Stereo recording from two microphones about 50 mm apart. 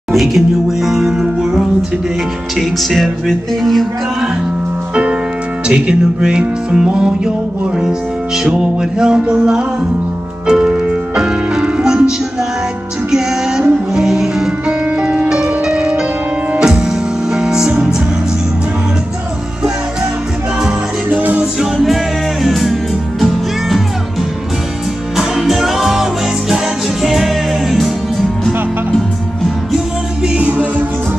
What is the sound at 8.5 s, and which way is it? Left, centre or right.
Music, right.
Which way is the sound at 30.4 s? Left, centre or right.
Right.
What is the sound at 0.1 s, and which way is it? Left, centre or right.
Music, centre.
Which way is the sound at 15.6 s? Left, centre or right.
Right.